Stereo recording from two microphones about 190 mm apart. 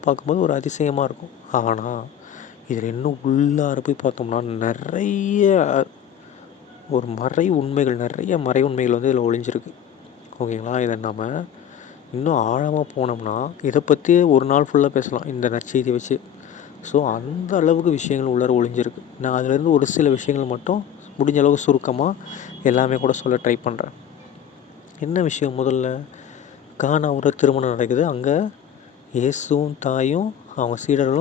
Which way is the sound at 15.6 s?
40° left (ahead or behind).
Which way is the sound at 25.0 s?
40° left (ahead or behind).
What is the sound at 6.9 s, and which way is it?
A man's voice, 40° left (ahead or behind).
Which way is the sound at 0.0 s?
40° left (ahead or behind).